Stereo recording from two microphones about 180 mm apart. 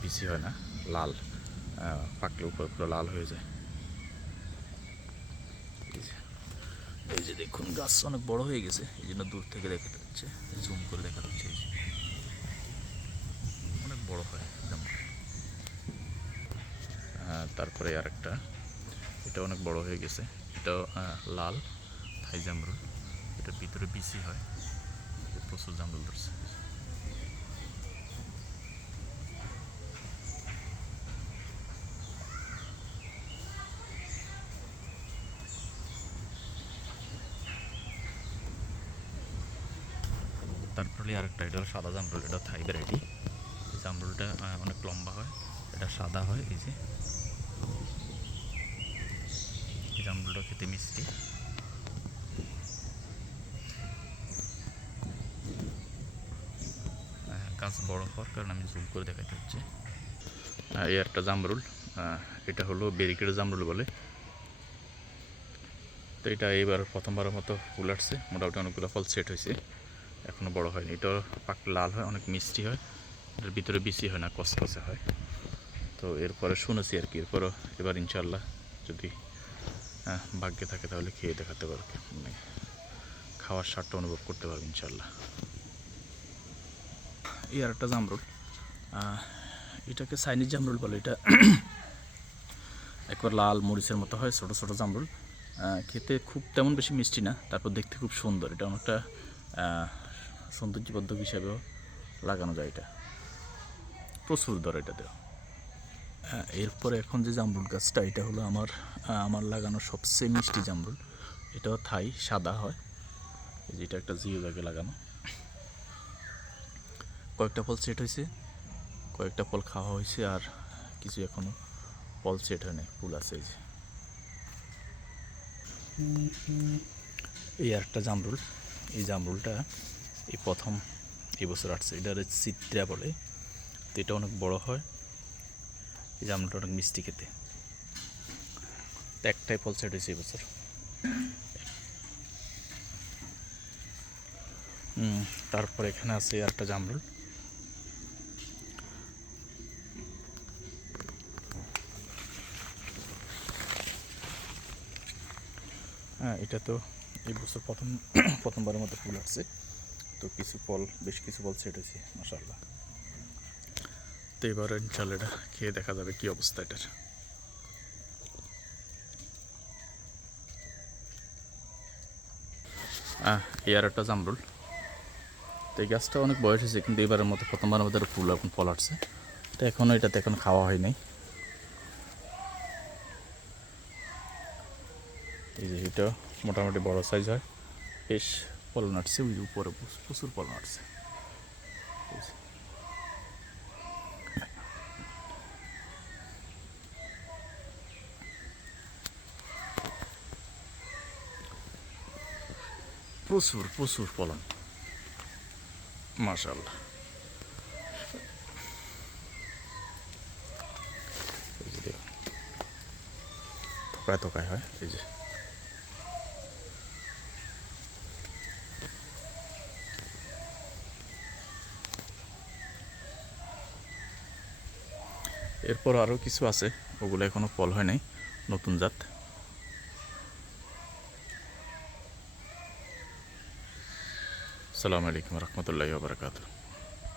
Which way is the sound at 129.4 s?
10° right (ahead or behind).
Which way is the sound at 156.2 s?
5° right (ahead or behind).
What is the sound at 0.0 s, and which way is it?
Speech, 5° right (ahead or behind).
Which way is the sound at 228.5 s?
10° right (ahead or behind).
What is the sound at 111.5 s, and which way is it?
Speech, 5° right (ahead or behind).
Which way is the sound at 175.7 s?
15° right (ahead or behind).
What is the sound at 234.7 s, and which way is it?
Speech, centre (ahead or behind).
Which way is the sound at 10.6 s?
5° right (ahead or behind).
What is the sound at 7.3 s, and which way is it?
Speech, 5° right (ahead or behind).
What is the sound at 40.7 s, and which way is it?
Speech, 5° right (ahead or behind).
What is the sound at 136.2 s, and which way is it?
Speech, 5° right (ahead or behind).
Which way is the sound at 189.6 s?
10° right (ahead or behind).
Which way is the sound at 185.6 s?
15° right (ahead or behind).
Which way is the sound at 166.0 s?
Centre (ahead or behind).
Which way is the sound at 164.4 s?
Centre (ahead or behind).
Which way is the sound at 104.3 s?
5° left (ahead or behind).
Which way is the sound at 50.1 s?
10° right (ahead or behind).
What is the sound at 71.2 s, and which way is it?
Speech, 10° right (ahead or behind).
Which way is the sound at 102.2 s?
15° left (ahead or behind).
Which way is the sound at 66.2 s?
10° right (ahead or behind).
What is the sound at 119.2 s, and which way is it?
Speech, centre (ahead or behind).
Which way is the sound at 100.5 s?
20° left (ahead or behind).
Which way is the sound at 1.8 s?
5° right (ahead or behind).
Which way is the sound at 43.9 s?
10° right (ahead or behind).